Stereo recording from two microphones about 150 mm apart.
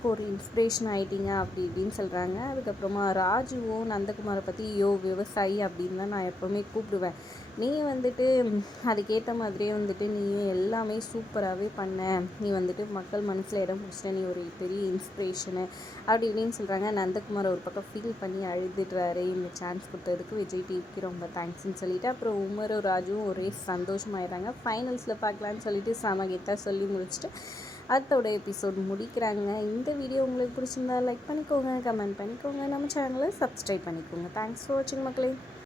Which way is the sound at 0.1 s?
25° left (ahead or behind).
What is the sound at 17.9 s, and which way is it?
Speech, 25° left (ahead or behind).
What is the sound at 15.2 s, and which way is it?
Speech, 25° left (ahead or behind).